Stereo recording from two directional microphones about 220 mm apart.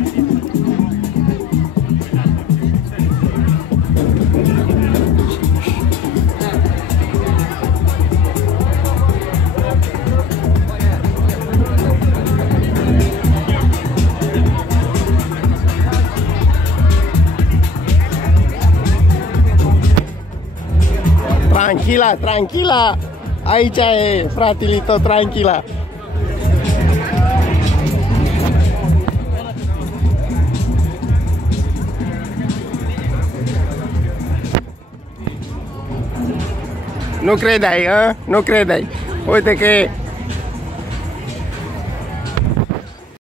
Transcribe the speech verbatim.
Tranquila, tranquila! Aici e fratilito, tranquila! Nu credeai, a? Nu credeai! Uite că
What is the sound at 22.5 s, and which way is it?
Speech, 20° left (ahead or behind).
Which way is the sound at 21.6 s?
35° left (ahead or behind).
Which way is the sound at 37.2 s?
Centre (ahead or behind).